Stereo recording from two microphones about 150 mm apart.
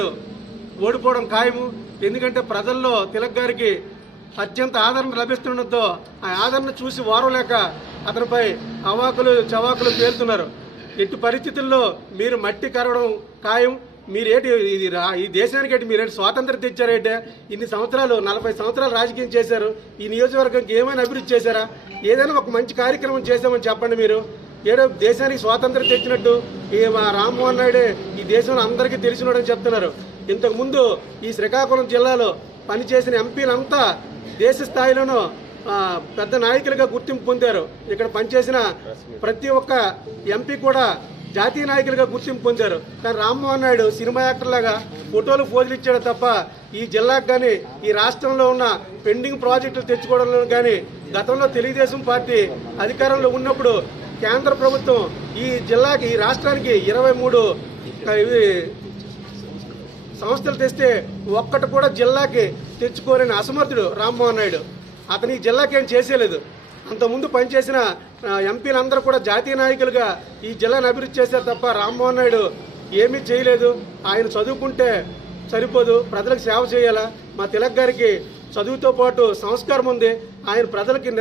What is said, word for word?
ఓడిపోవడం ఖాయము. ఎందుకంటే ప్రజల్లో తిలక్ గారికి అత్యంత ఆదరణ లభిస్తుండటంతో ఆ ఆదరణ చూసి ఓరలేక అతనిపై అవాకులు చవాకులు పేలుతున్నారు. ఎట్టి పరిస్థితుల్లో మీరు మట్టి కరవడం ఖాయం. మీరేటి ఇది ఈ దేశానికి ఏంటి మీరేంటి స్వాతంత్రం తెచ్చారేంటే? ఇన్ని సంవత్సరాలు నలభై సంవత్సరాలు రాజకీయం చేశారు. ఈ నియోజకవర్గానికి ఏమైనా అభివృద్ధి చేశారా? ఏదైనా ఒక మంచి కార్యక్రమం చేశామని చెప్పండి. మీరు ఏదో దేశానికి స్వాతంత్రం తెచ్చినట్టు ఈ రామ్మోహన్ నాయుడే ఈ దేశంలో అందరికీ తెలిసినోడని చెప్తున్నారు. ఇంతకుముందు ఈ శ్రీకాకుళం జిల్లాలో పనిచేసిన ఎంపీలంతా దేశ స్థాయిలోనూ పెద్ద నాయకులుగా గుర్తింపు పొందారు. ఇక్కడ పనిచేసిన ప్రతి ఒక్క ఎంపీ కూడా జాతీయ నాయకులుగా గుర్తింపు పొందారు. కానీ రామ్మోహన్ నాయుడు సినిమా యాక్టర్ లాగా ఫోటోలు పోజులు ఇచ్చాడు తప్ప ఈ జిల్లాకు కానీ ఈ రాష్ట్రంలో ఉన్న పెండింగ్ ప్రాజెక్టులు తెచ్చుకోవడంలో కానీ గతంలో తెలుగుదేశం పార్టీ అధికారంలో ఉన్నప్పుడు కేంద్ర ప్రభుత్వం ఈ జిల్లాకి ఈ రాష్ట్రానికి ఇరవై మూడు సంస్థలు తెస్తే ఒక్కటి కూడా జిల్లాకి తెచ్చుకోలేని అసమర్థుడు రామ్మోహన్ నాయుడు. అతని జిల్లాకి ఏం చేసేలేదు. అంతకుముందు పనిచేసిన ఎంపీలందరూ కూడా జాతీయ నాయకులుగా ఈ జిల్లాను అభివృద్ధి చేశారు తప్ప రామ్మోహన్ నాయుడు ఏమీ చేయలేదు. ఆయన చదువుకుంటే సరిపోదు, ప్రజలకు సేవ చేయాలా. మా తిలక్ గారికి చదువుతో పాటు సంస్కారం ఉంది. ఆయన ప్రజలకి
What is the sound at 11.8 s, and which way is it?
A man's voice, 10° left (ahead or behind).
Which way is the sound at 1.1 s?
15° left (ahead or behind).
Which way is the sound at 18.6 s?
25° left (ahead or behind).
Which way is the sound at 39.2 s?
20° left (ahead or behind).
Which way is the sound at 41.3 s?
15° left (ahead or behind).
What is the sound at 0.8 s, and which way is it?
A man's voice, 5° left (ahead or behind).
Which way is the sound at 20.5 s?
15° left (ahead or behind).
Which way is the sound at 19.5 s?
15° left (ahead or behind).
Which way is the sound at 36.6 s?
10° left (ahead or behind).